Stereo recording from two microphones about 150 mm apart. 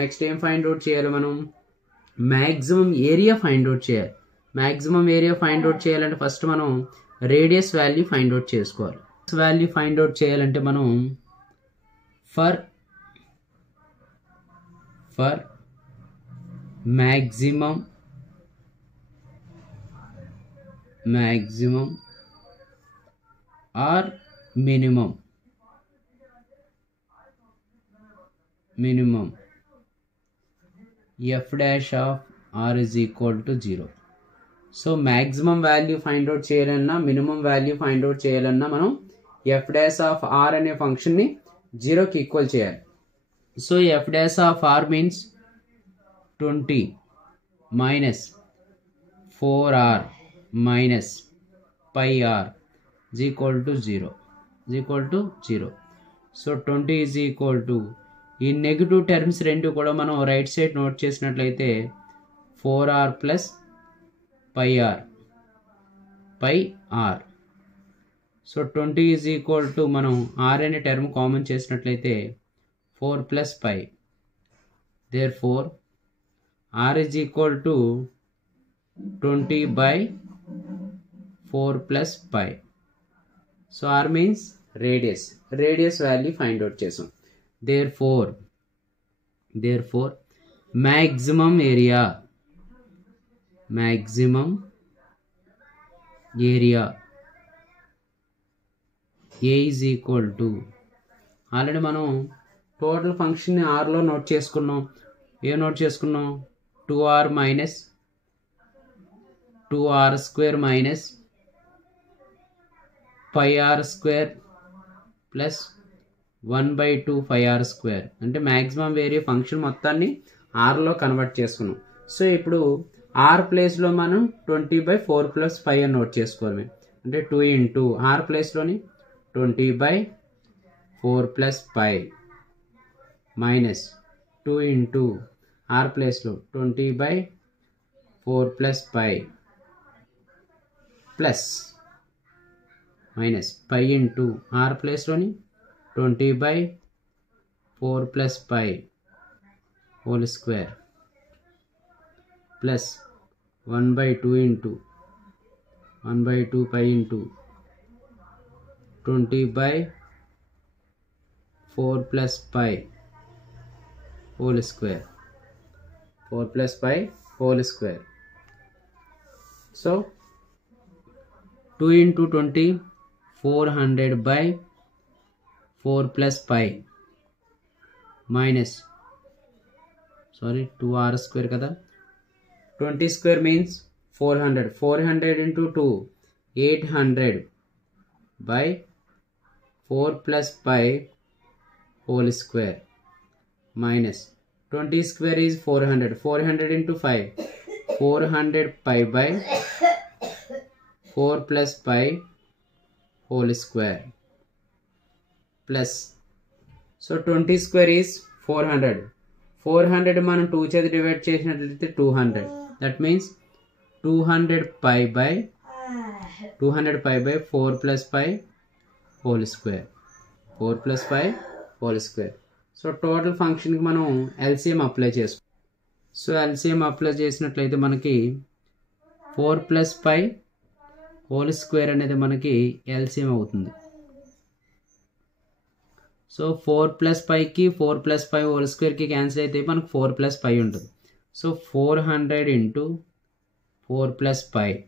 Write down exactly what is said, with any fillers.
Next ఏం find out చేయాలి మనం? మ్యాక్సిమం ఏరియా ఫైండ్ అవుట్ చేయాలి. మ్యాక్సిమం ఏరియా ఫైండ్ అవుట్ చేయాలంటే ఫస్ట్ మనం రేడియస్ వాల్యూ ఫైండ్ అవుట్ చేసుకోవాలి. వాల్యూ ఫైండ్ అవుట్ చేయాలంటే మనం for for maximum maximum are minimum minimum F dash of are is equal to zero. So maximum value find out చేయాలన్నా minimum value find out చేయాలన్నా మనం F dash of are అనే ఫంక్షన్ని జీరోకి equal చేయాలి. So F dash of are means twenty minus four are minus pi are is equal to zero is equal to zero. So twenty is equal to ఈ negative terms రెండు కూడా మనం right side note చేసినట్లయితే four are plus pi are pi are. So twenty is equal to మనం are అనే term common చేసినట్లయితే four plus pi. There four are is equal to twenty by four plus pi. So are means radius. Radius value find out చేసాం. Therefore, therefore, maximum area, maximum area, A is equal to, already మనం total function ని R లో note చేసుకున్నాం. A note చేసుకున్నాం? Two are minus two are square minus pi are square plus one by two five are square. అంటే maximum వేరియే function మొత్తాన్ని ఆర్లో convert చేసుకున్నాం. So ఇప్పుడు are ప్లేస్లో మనం twenty by four plus five అని నోట్ చేసుకోవాలి. అంటే two into are ప్లేస్లోని twenty by four plus five minus two into are ప్లేస్లో twenty by four plus five plus minus five into are ప్లేస్లోని twenty by four plus five whole square plus one by two into one by two pi into twenty by four plus five whole square four plus five whole square. So two into twenty four hundred by four plus pi minus sorry two r square kada twenty square means four hundred. four hundred into two eight hundred by four plus pi whole square minus twenty square is four hundred. four hundred into five four hundred pi by four plus pi whole square plus. So twenty square is four hundred. four hundred మనం two చేత divide చేసినట్లయితే two hundred. That means two hundred pi by two hundred pi by four plus pi whole square. four plus pi whole square. So total function కి మనం L C M apply చేసుకో. So L C M apply చేసినట్లయితే మనకి four plus pi whole square అనేది మనకి L C M అవుతుంది. So four plus పైకి four plus five whole స్క్వేర్కి cancel అయితే మనకు ఫోర్ ప్లస్ ఫైవ్ ఉంటుంది. So four hundred into four plus five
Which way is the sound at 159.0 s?
30° left (ahead or behind).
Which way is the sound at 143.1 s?
25° left (ahead or behind).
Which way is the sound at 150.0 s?
30° left (ahead or behind).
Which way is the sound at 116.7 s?
35° left (ahead or behind).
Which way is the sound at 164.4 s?
30° left (ahead or behind).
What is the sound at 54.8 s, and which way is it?
Speech, 35° left (ahead or behind).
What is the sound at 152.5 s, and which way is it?
Speech, 25° left (ahead or behind).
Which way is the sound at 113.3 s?
35° left (ahead or behind).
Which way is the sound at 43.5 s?
45° left (ahead or behind).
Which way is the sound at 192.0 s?
25° left (ahead or behind).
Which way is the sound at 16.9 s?
40° left (ahead or behind).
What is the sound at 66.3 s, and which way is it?
Speech, 35° left (ahead or behind).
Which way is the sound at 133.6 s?
25° left (ahead or behind).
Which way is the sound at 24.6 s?
40° left (ahead or behind).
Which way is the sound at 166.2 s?
25° left (ahead or behind).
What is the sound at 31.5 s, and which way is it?
Speech, 35° left (ahead or behind).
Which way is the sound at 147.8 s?
30° left (ahead or behind).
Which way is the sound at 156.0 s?
25° left (ahead or behind).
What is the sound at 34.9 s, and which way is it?
Speech, 35° left (ahead or behind).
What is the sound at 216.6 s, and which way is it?
A man's voice, 30° left (ahead or behind).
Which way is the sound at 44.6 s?
40° left (ahead or behind).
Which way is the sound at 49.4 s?
40° left (ahead or behind).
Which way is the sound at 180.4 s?
35° left (ahead or behind).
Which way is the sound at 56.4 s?
40° left (ahead or behind).